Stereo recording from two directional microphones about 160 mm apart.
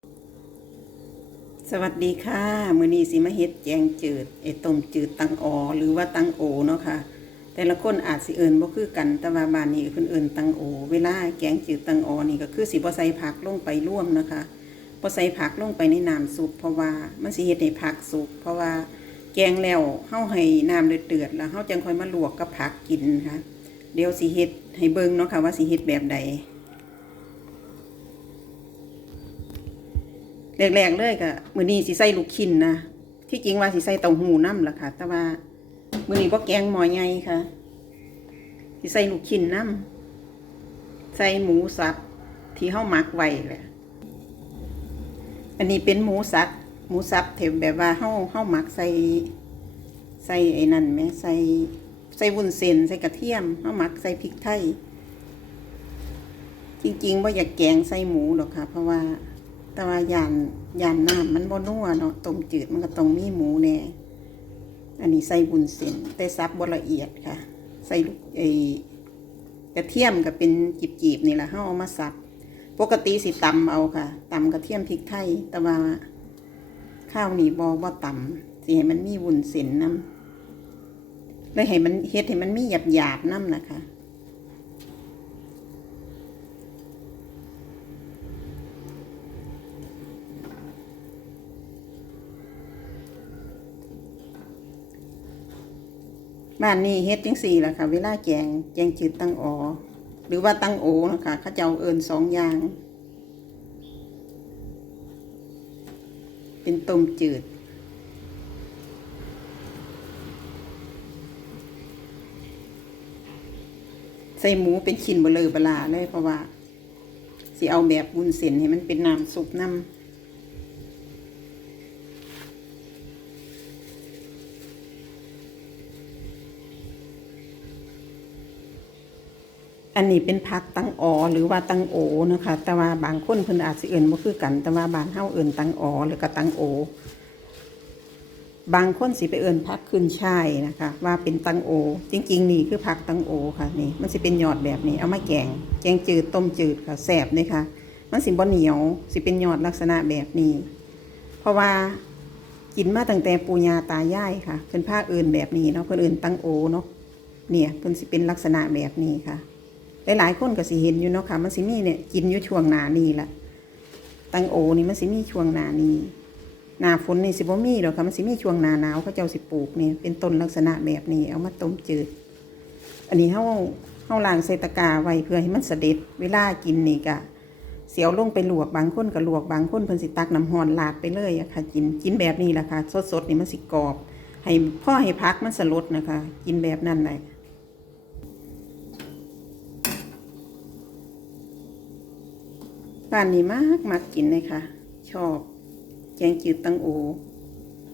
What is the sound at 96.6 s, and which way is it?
A woman's voice, 20° left (ahead or behind).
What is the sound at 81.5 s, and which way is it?
A woman's voice, 15° left (ahead or behind).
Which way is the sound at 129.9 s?
15° left (ahead or behind).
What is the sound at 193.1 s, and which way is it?
Speech, 10° left (ahead or behind).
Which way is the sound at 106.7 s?
20° left (ahead or behind).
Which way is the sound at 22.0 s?
5° left (ahead or behind).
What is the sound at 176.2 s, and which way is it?
Speech, 15° left (ahead or behind).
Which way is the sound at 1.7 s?
Centre (ahead or behind).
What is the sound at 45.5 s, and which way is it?
Speech, 15° left (ahead or behind).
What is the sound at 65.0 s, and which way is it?
A woman's voice, 20° left (ahead or behind).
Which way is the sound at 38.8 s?
10° left (ahead or behind).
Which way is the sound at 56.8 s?
20° left (ahead or behind).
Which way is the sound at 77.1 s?
20° left (ahead or behind).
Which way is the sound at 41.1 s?
10° left (ahead or behind).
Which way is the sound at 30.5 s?
15° left (ahead or behind).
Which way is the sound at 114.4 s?
20° left (ahead or behind).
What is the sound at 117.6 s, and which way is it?
A woman's voice, 20° left (ahead or behind).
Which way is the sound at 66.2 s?
20° left (ahead or behind).